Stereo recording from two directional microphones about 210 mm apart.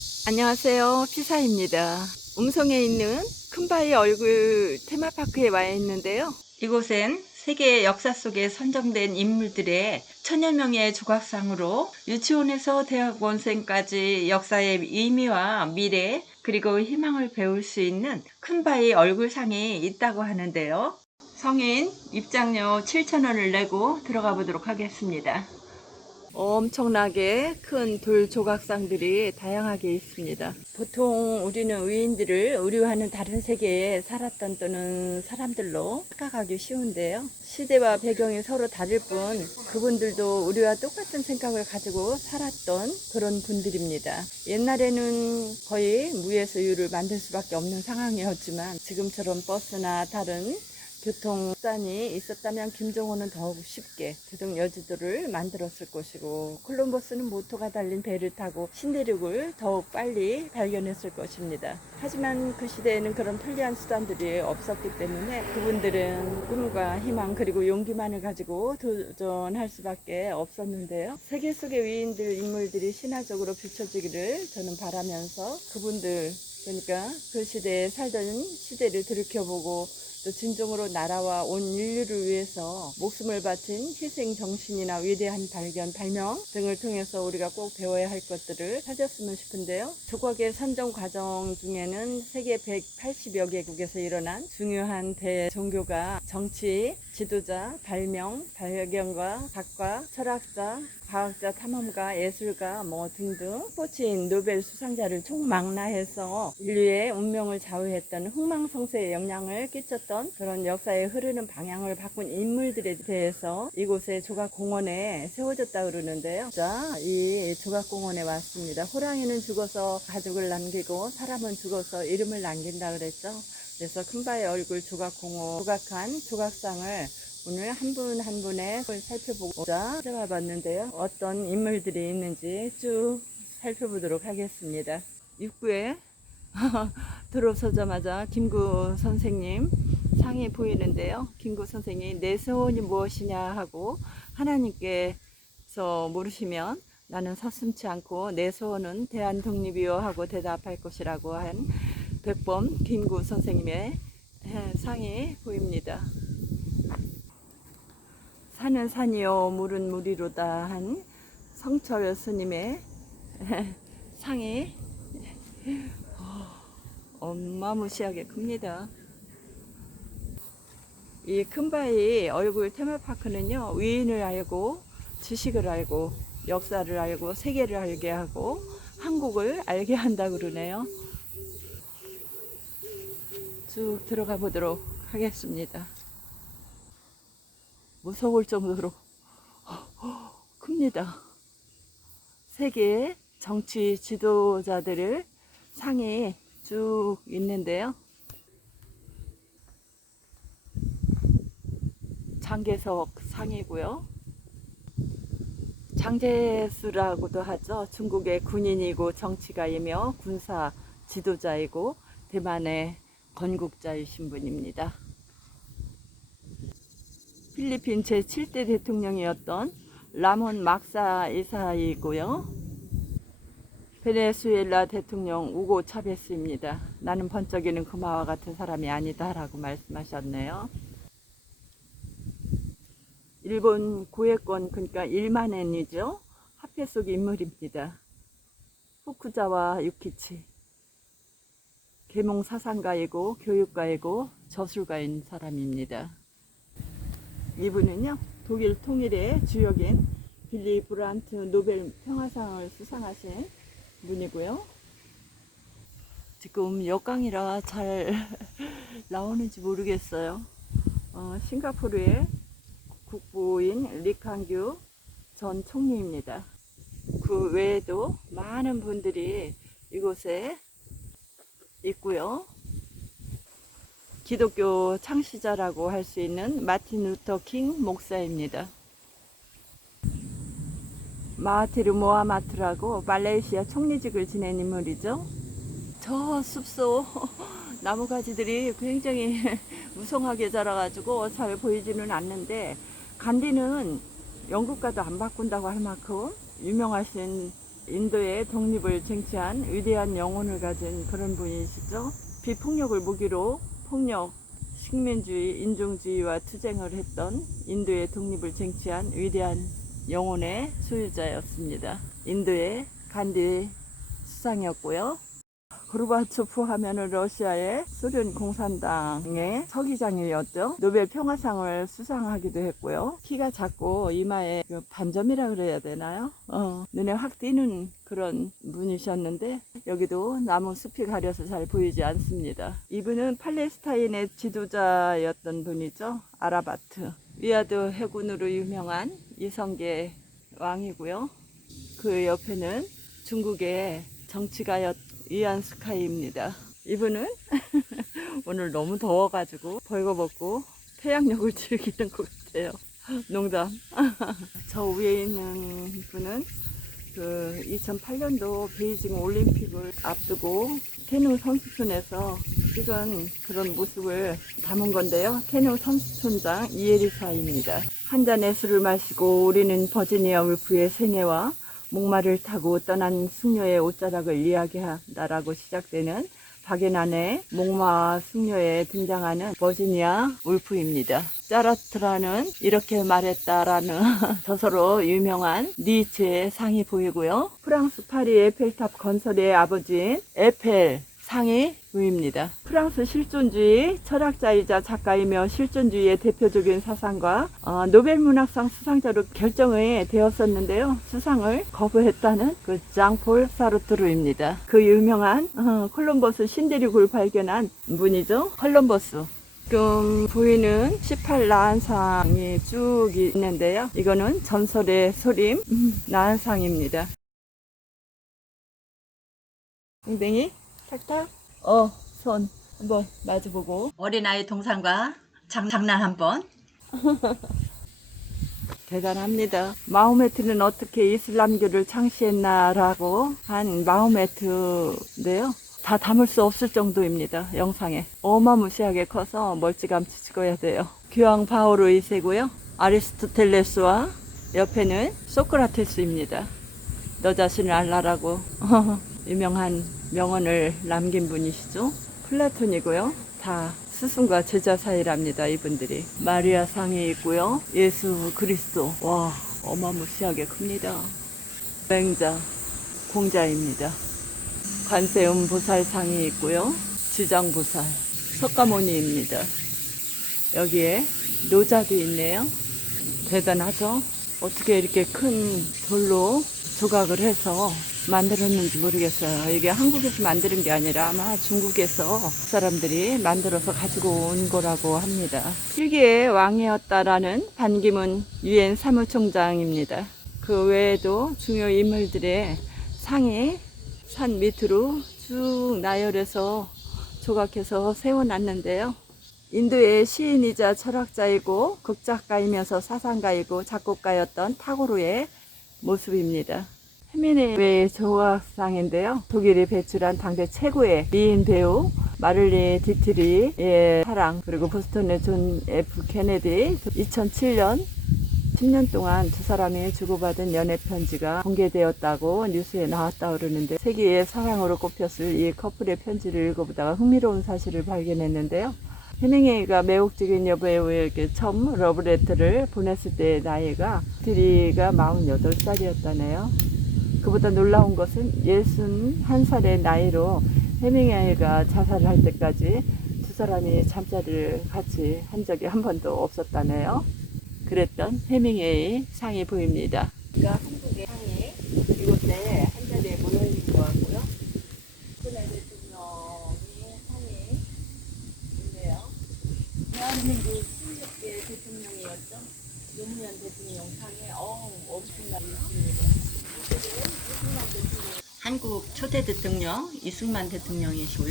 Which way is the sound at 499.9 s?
10° left (ahead or behind).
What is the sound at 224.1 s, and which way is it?
Speech, 5° left (ahead or behind).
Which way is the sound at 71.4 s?
5° right (ahead or behind).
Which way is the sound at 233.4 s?
10° right (ahead or behind).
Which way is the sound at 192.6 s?
10° left (ahead or behind).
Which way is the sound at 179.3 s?
5° right (ahead or behind).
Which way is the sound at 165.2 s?
Centre (ahead or behind).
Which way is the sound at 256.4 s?
5° left (ahead or behind).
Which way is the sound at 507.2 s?
5° right (ahead or behind).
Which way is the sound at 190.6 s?
5° left (ahead or behind).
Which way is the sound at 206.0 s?
5° right (ahead or behind).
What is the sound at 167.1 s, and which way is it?
Speech, centre (ahead or behind).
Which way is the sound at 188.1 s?
5° left (ahead or behind).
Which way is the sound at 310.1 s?
5° left (ahead or behind).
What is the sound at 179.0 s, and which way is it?
Snake, centre (ahead or behind).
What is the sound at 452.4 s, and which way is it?
Speech, 5° left (ahead or behind).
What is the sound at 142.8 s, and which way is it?
Speech, centre (ahead or behind).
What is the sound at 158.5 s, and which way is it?
Speech, 10° left (ahead or behind).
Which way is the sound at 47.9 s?
Centre (ahead or behind).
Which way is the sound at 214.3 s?
5° left (ahead or behind).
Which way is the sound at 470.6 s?
Centre (ahead or behind).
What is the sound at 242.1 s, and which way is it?
Speech, 10° right (ahead or behind).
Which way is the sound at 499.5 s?
15° left (ahead or behind).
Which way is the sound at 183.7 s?
5° left (ahead or behind).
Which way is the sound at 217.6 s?
5° left (ahead or behind).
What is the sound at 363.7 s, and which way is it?
Speech, 5° left (ahead or behind).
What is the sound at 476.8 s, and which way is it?
Speech, centre (ahead or behind).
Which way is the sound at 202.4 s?
5° left (ahead or behind).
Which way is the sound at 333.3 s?
5° left (ahead or behind).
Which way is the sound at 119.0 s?
15° right (ahead or behind).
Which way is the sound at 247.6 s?
15° left (ahead or behind).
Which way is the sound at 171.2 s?
Centre (ahead or behind).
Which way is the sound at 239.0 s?
10° right (ahead or behind).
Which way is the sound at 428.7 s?
Centre (ahead or behind).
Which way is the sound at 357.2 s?
5° left (ahead or behind).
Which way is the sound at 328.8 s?
25° left (ahead or behind).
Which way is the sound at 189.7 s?
Centre (ahead or behind).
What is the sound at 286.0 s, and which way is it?
Speech, centre (ahead or behind).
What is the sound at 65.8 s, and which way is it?
Speech, centre (ahead or behind).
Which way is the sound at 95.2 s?
5° right (ahead or behind).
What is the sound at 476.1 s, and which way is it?
Snake, centre (ahead or behind).